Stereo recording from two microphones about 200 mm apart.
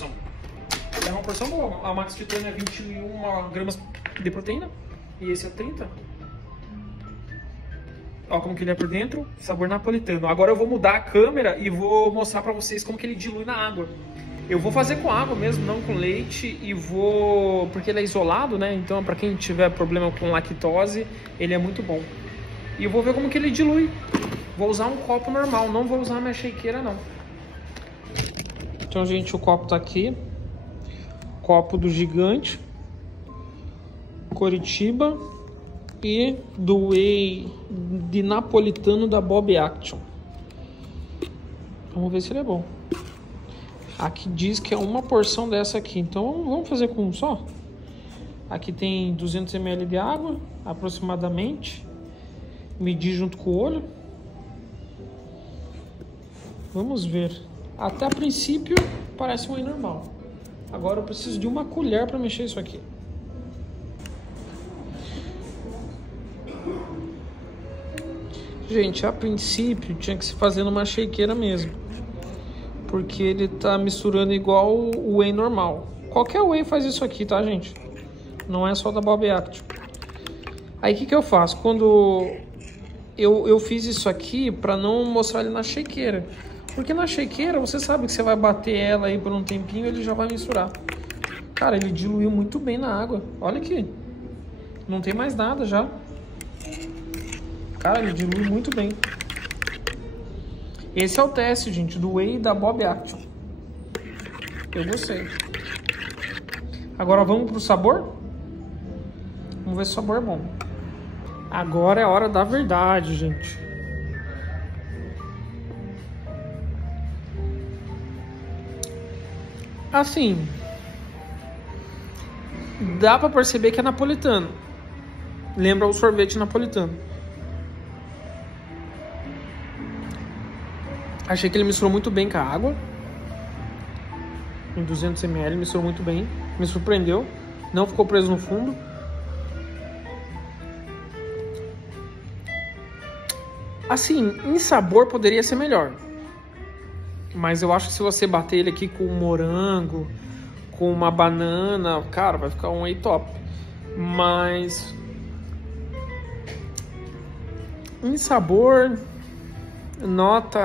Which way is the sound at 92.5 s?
Centre (ahead or behind).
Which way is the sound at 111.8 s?
10° right (ahead or behind).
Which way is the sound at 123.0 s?
5° right (ahead or behind).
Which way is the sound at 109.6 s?
15° left (ahead or behind).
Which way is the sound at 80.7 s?
Centre (ahead or behind).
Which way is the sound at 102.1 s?
15° left (ahead or behind).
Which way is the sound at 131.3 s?
Centre (ahead or behind).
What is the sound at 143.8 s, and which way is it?
A woman's voice, 10° right (ahead or behind).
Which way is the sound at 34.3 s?
Centre (ahead or behind).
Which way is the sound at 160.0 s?
10° right (ahead or behind).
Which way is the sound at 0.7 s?
5° left (ahead or behind).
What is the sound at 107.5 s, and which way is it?
A man's voice, 15° left (ahead or behind).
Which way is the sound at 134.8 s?
10° right (ahead or behind).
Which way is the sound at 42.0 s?
Centre (ahead or behind).